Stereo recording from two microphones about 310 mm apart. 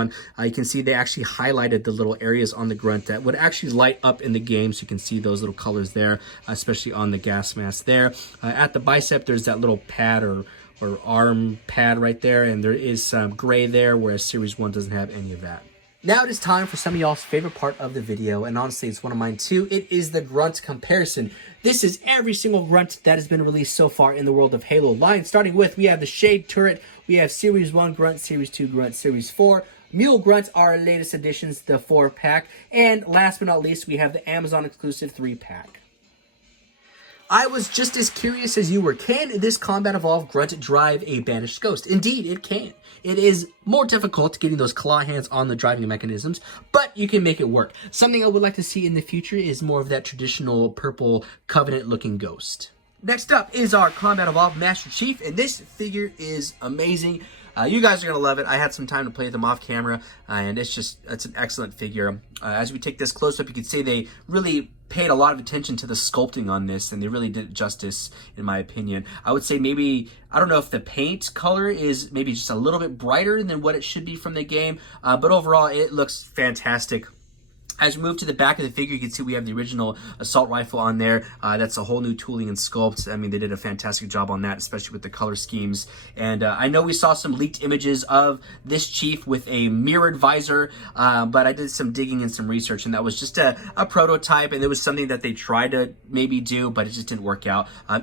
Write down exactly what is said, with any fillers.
Uh, you can see they actually highlighted the little areas on the grunt that would actually light up in the game. So you can see those little colors there, especially on the gas mask there. Uh, at the bicep, there's that little pad or or arm pad right there, and there is some gray there, whereas Series one doesn't have any of that. Now it is time for some of y'all's favorite part of the video, and honestly it's one of mine too. It is the grunt comparison. This is every single grunt that has been released so far in the World of Halo line. Starting with, we have the Shade Turret, we have Series one grunt, Series two grunt, Series four. Mule Grunts are our latest additions, the four pack. And last but not least, we have the Amazon exclusive three pack. I was just as curious as you were. Can this Combat Evolved Grunt drive a Banished Ghost? Indeed, it can. It is more difficult getting those claw hands on the driving mechanisms, but you can make it work. Something I would like to see in the future is more of that traditional purple Covenant-looking ghost. Next up is our Combat Evolved Master Chief, and this figure is amazing. Uh, you guys are going to love it. I had some time to play them off camera, uh, and it's just, it's an excellent figure. Uh, as we take this close up, you can see they really paid a lot of attention to the sculpting on this, and they really did it justice, in my opinion. I would say maybe, I don't know if the paint color is maybe just a little bit brighter than what it should be from the game, uh, but overall, it looks fantastic. As we move to the back of the figure, you can see we have the original assault rifle on there. Uh, that's a whole new tooling and sculpt. I mean, they did a fantastic job on that, especially with the color schemes. And uh, I know we saw some leaked images of this Chief with a mirrored visor, uh, but I did some digging and some research, and that was just a, a prototype, and it was something that they tried to maybe do, but it just didn't work out. Um,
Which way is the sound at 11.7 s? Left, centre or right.
Centre.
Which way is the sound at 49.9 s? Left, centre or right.
Centre.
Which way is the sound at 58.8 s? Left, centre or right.
Centre.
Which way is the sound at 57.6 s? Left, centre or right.
Centre.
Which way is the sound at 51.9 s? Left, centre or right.
Centre.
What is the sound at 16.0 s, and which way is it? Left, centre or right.
Speech, centre.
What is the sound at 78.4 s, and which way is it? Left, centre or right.
Speech, centre.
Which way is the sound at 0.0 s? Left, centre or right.
Centre.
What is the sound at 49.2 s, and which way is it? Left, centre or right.
Speech, right.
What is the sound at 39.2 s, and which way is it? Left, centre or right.
Speech, centre.